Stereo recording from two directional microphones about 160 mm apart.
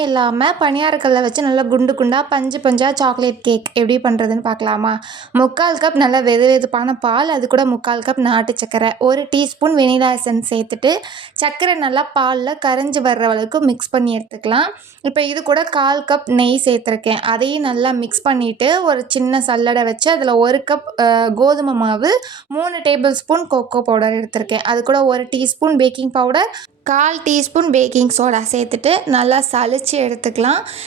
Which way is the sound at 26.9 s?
50° right (ahead or behind).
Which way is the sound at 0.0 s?
30° right (ahead or behind).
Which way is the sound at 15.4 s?
25° right (ahead or behind).